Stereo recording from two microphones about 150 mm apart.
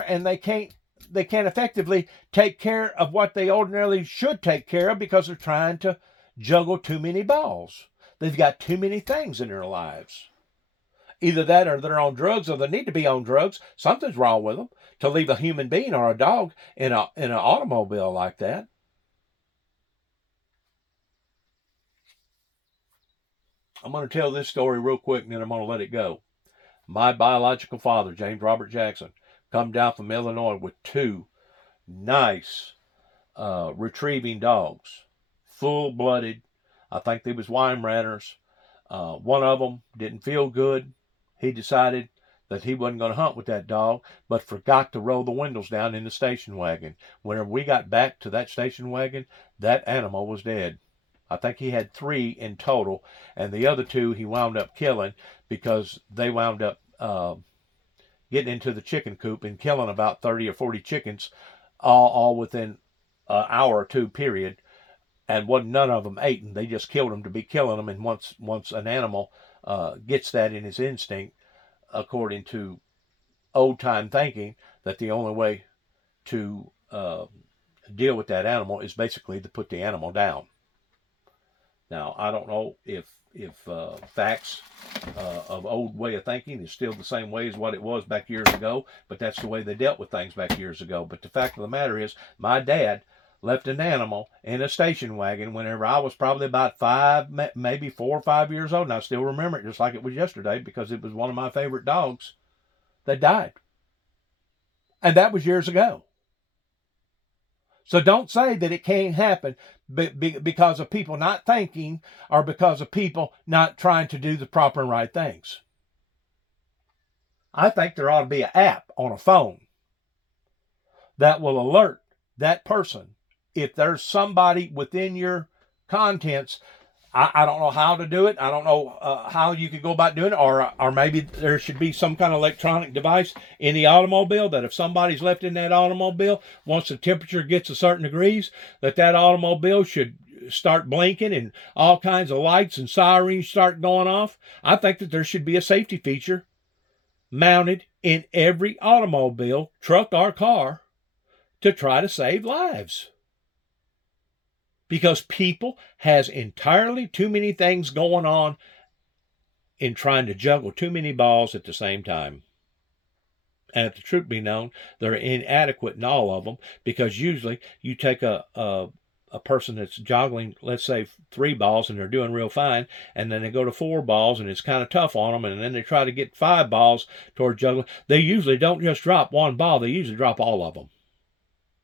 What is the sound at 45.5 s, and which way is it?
Speech, 25° right (ahead or behind).